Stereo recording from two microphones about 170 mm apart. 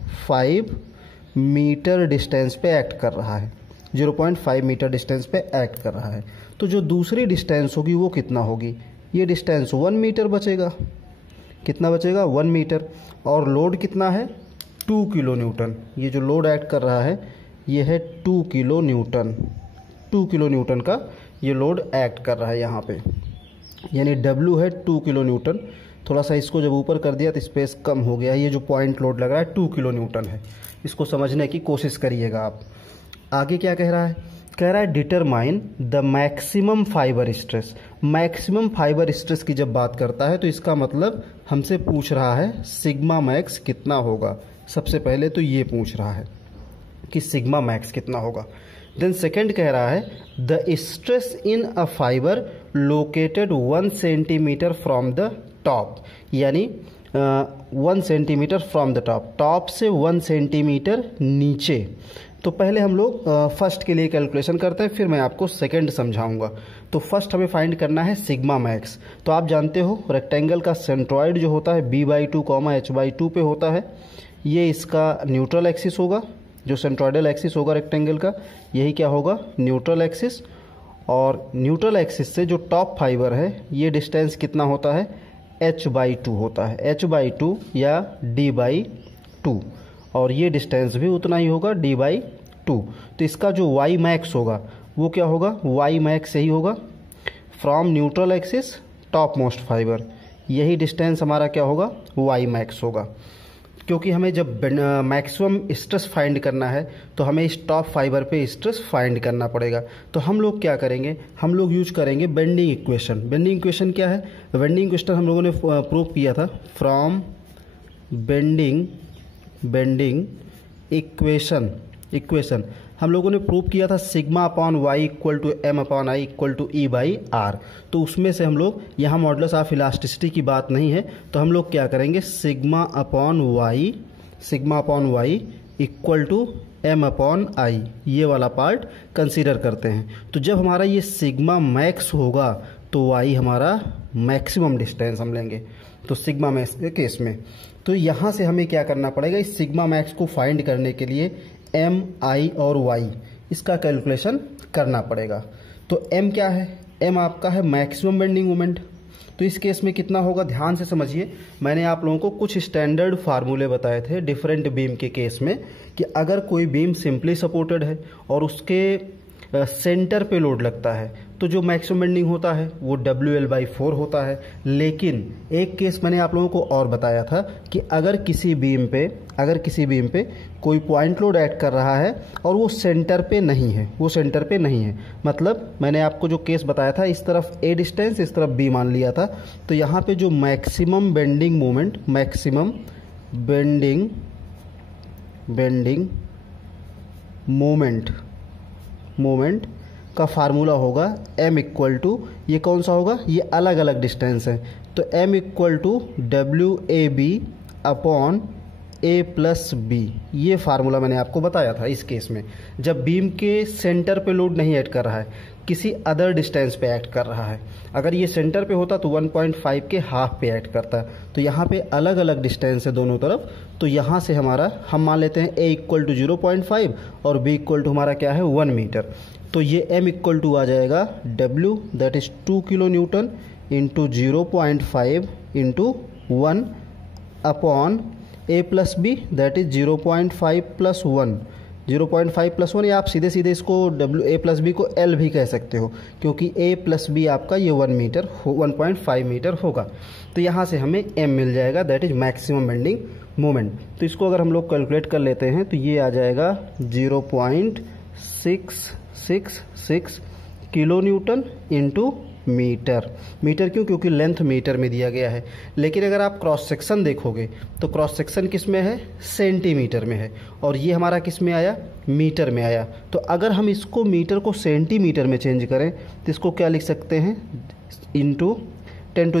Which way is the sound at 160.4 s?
15° left (ahead or behind).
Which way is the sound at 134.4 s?
20° left (ahead or behind).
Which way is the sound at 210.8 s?
20° left (ahead or behind).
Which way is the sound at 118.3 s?
35° left (ahead or behind).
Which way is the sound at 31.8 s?
15° left (ahead or behind).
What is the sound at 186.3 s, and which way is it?
A man's voice, 5° left (ahead or behind).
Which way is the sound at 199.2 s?
20° left (ahead or behind).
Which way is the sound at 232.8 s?
30° left (ahead or behind).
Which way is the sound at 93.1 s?
Centre (ahead or behind).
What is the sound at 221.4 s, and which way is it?
Speech, 25° left (ahead or behind).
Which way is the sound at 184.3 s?
15° left (ahead or behind).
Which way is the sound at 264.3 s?
5° right (ahead or behind).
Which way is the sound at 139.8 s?
45° left (ahead or behind).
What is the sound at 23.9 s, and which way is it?
Speech, 25° left (ahead or behind).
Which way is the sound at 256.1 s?
10° left (ahead or behind).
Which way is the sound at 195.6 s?
25° left (ahead or behind).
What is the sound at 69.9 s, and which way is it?
Speech, 5° left (ahead or behind).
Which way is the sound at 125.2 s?
Centre (ahead or behind).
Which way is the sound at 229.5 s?
35° left (ahead or behind).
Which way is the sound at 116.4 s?
45° left (ahead or behind).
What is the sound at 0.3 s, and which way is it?
Speech, 25° left (ahead or behind).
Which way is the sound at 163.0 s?
Centre (ahead or behind).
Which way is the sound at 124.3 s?
20° left (ahead or behind).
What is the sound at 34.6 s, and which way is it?
Speech, 10° left (ahead or behind).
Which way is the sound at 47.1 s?
15° left (ahead or behind).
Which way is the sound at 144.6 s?
15° left (ahead or behind).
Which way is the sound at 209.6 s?
30° left (ahead or behind).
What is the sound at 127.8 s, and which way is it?
Speech, 40° left (ahead or behind).